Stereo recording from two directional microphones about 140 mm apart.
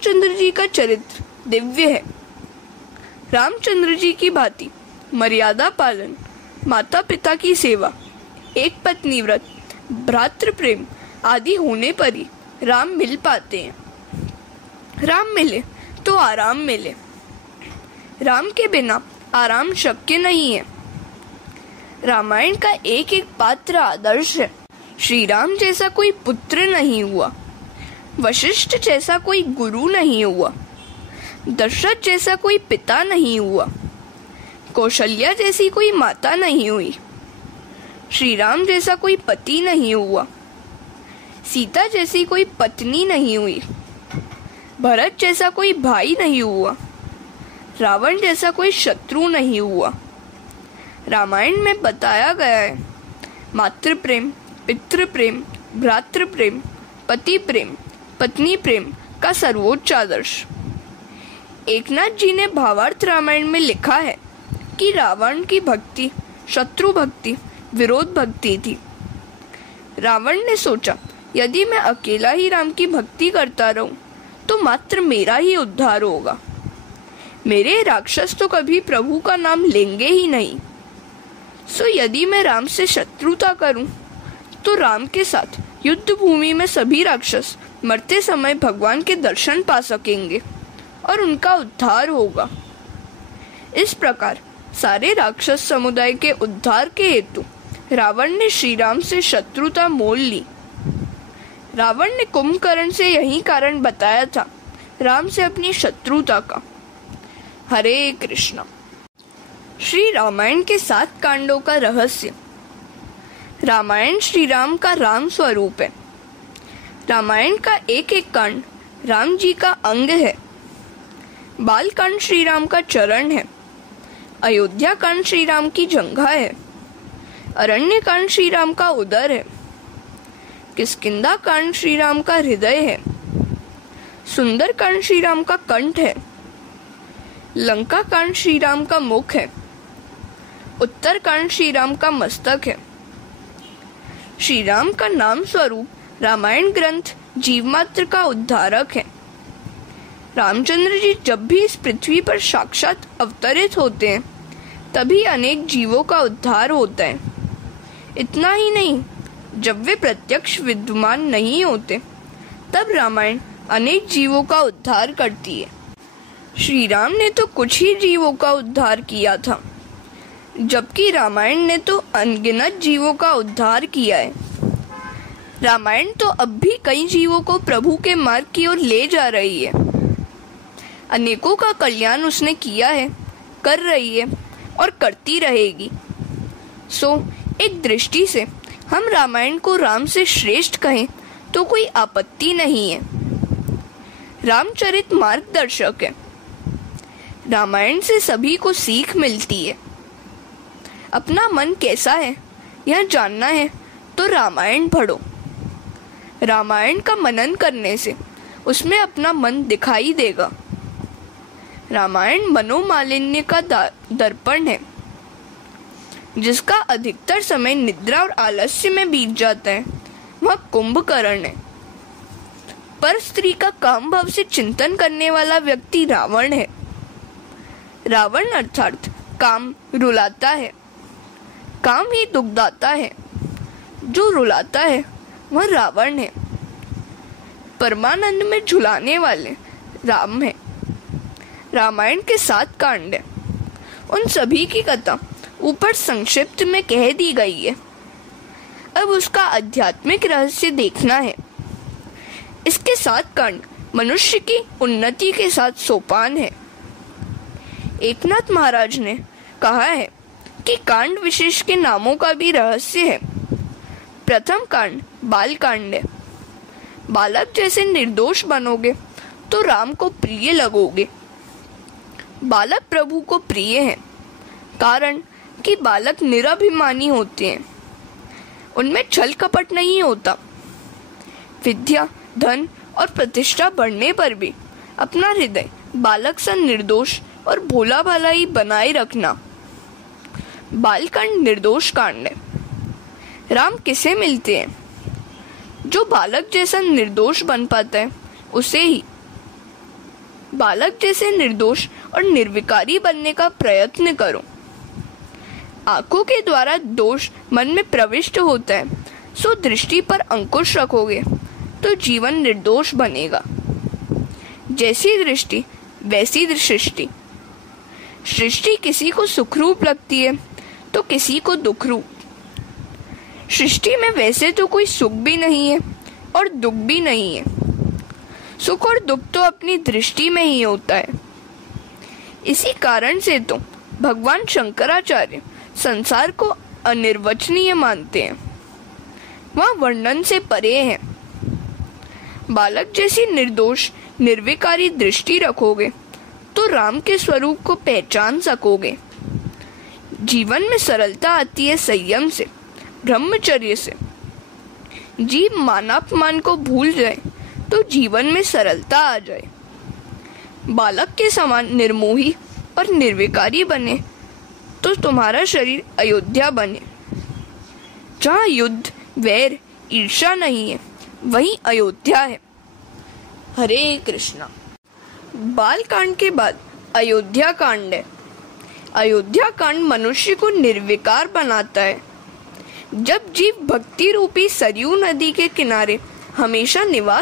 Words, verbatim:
रामचंद्र जी का चरित्र दिव्य है। रामचंद्र जी की भांति मर्यादा पालन, माता पिता की सेवा, एक पत्नी व्रत, भ्रातृ प्रेम आदि होने पर ही राम मिल पाते हैं। राम मिले तो आराम मिले। राम के बिना आराम शक्य नहीं है। रामायण का एक एक पात्र आदर्श है। श्री राम जैसा कोई पुत्र नहीं हुआ, वशिष्ठ जैसा कोई गुरु नहीं हुआ, दशरथ जैसा कोई पिता नहीं हुआ, कौशल्या जैसी कोई माता नहीं हुई, श्री राम जैसा कोई पति नहीं हुआ, सीता जैसी कोई पत्नी नहीं हुई, भरत जैसा कोई भाई नहीं हुआ, रावण जैसा कोई शत्रु नहीं हुआ। रामायण में बताया गया है मातृ प्रेम, पितृ प्रेम, भ्रातृ प्रेम, पति प्रेम, पत्नी प्रेम का सर्वोच्च आदर्श। एकनाथ जी ने भावार्थ रामायण में लिखा है कि रावण की भक्ति शत्रु भक्ति, विरोध भक्ति थी। रावण ने सोचा यदि मैं अकेला ही राम की भक्ति करता रहूं तो मात्र मेरा ही उद्धार होगा। मेरे राक्षस तो कभी प्रभु का नाम लेंगे ही नहीं। सो यदि मैं राम से शत्रुता करूं तो राम के साथ युद्ध भूमि में सभी राक्षस मरते समय भगवान के दर्शन पा सकेंगे और उनका उद्धार होगा। इस प्रकार सारे राक्षस समुदाय के उद्धार के हेतु रावण ने श्री राम से शत्रुता मोल ली। रावण ने कुंभकर्ण से यही कारण बताया था राम से अपनी शत्रुता का। हरे कृष्णा। श्री रामायण के सात कांडों का रहस्य। रामायण श्री राम का राम स्वरूप है। रामायण का एक एक कांड राम जी का अंग है। बाल कांड श्री राम का चरण है। अयोध्या कांड श्री राम की जंघा है। अरण्य कांड श्री राम का उदर है। किष्किंधा कांड श्री राम का हृदय है। सुंदर कांड श्री राम का कंठ है। लंका कांड श्री राम का मुख है। उत्तर कांड श्री राम का मस्तक है। श्री राम का नाम स्वरूप रामायण ग्रंथ जीवमात्र का उद्धारक है। रामचंद्र जी जब भी इस पृथ्वी पर साक्षात अवतरित होते हैं तभी अनेक जीवों का उद्धार होता है। इतना ही नहीं, जब वे प्रत्यक्ष विद्यमान नहीं होते तब रामायण अनेक जीवों का उद्धार करती है। श्री राम ने तो कुछ ही जीवों का उद्धार किया था, जबकि रामायण ने तो अनगिनत जीवों का उद्धार किया है। रामायण तो अब भी कई जीवों को प्रभु के मार्ग की ओर ले जा रही है। अनेकों का कल्याण उसने किया है, कर रही है और करती रहेगी। सो एक दृष्टि से हम रामायण को राम से श्रेष्ठ कहें तो कोई आपत्ति नहीं है। रामचरित मार्गदर्शक है। रामायण से सभी को सीख मिलती है। अपना मन कैसा है यह जानना है तो रामायण पढ़ो। रामायण का मनन करने से उसमें अपना मन दिखाई देगा। रामायण मनोमालिन्य का दर्पण है, जिसका अधिकतर समय निद्रा और आलस्य में बीत जाता है, वह कुंभकर्ण है। पर स्त्री का काम भाव से चिंतन करने वाला व्यक्ति रावण है। रावण अर्थात काम रुलाता है, काम ही दुखदाता है। जो रुलाता है वह रावण है। परमानंद में झुलाने वाले राम है। रामायण के सात कांड है, उन सभी की कथा ऊपर संक्षिप्त में कह दी गई है। अब उसका आध्यात्मिक रहस्य देखना है। इसके सात कांड मनुष्य की उन्नति के साथ सोपान है। एकनाथ महाराज ने कहा है कि कांड विशेष के नामों का भी रहस्य है। प्रथम कांड बाल कांड है। बालक जैसे निर्दोष बनोगे तो राम को प्रिय लगोगे। बालक प्रभु को प्रिय है, कारण कि बालक निराभिमानी होते हैं। उनमें छल कपट नहीं होता। विद्या, धन और प्रतिष्ठा बढ़ने पर भी अपना हृदय बालक सा निर्दोष और भोला भाला ही बनाए रखना। बालकांड निर्दोष कांड है। राम किसे मिलते हैं? जो बालक जैसा निर्दोष बन पाता है उसे ही। बालक जैसे निर्दोष और निर्विकारी बनने का प्रयत्न करो। आंखों के द्वारा दोष मन में प्रविष्ट होता है, सो दृष्टि पर अंकुश रखोगे तो जीवन निर्दोष बनेगा। जैसी दृष्टि वैसी सृष्टि। सृष्टि किसी को सुखरूप लगती है तो किसी को दुखरूप। सृष्टि में वैसे तो कोई सुख भी नहीं है और दुख भी नहीं है। सुख और दुख तो अपनी दृष्टि में ही होता है। इसी कारण से तो भगवान शंकराचार्य संसार को अनिर्वचनीय मानते हैं। वह वर्णन से परे है। बालक जैसी निर्दोष निर्विकारी दृष्टि रखोगे तो राम के स्वरूप को पहचान सकोगे। जीवन में सरलता आती है संयम से, ब्रह्मचर्य से। जीव मानापमान को भूल जाए तो जीवन में सरलता आ जाए। बालक के समान निर्मोही और निर्विकारी बने तो तुम्हारा शरीर अयोध्या बने। जहाँ युद्ध, वैर, ईर्ष्या नहीं है वही अयोध्या है। हरे कृष्णा। बाल कांड के बाद अयोध्या कांड है। अयोध्या कांड मनुष्य को निर्विकार बनाता है। जब जीव भक्ति रूपी सरयू नदी के किनारे हमेशा निवास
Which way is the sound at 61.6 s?
90° left.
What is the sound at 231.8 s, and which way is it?
A woman's voice, 90° left.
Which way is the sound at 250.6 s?
90° left.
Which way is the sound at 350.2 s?
90° left.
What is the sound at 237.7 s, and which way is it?
A woman's voice, 90° left.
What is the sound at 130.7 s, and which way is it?
Speech, 85° left.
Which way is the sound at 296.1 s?
90° left.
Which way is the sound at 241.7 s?
90° left.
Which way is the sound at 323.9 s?
90° left.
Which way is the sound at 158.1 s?
90° left.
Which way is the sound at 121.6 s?
90° left.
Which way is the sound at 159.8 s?
90° left.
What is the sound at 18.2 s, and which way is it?
A woman's voice, 90° left.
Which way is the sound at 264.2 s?
90° left.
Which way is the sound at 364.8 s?
90° left.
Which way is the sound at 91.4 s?
90° left.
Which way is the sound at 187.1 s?
90° left.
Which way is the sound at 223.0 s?
90° left.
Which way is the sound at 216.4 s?
90° left.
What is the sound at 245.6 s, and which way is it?
A woman's voice, 90° left.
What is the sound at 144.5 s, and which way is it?
A woman's voice, 90° left.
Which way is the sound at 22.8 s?
55° left (ahead or behind).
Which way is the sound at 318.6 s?
90° left.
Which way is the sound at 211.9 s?
90° left.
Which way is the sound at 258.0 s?
90° left.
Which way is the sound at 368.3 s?
90° left.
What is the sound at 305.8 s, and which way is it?
Speech, 90° left.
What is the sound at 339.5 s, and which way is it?
Speech, 90° left.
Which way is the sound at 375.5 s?
85° left.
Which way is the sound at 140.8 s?
90° left.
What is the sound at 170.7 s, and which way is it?
A woman's voice, 90° left.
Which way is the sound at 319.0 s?
90° left.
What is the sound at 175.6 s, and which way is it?
A woman's voice, 90° left.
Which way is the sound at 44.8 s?
90° left.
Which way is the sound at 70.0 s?
90° left.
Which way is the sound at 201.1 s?
90° left.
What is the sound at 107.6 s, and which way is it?
Speech, 85° left.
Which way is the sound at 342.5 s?
90° left.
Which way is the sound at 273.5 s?
90° left.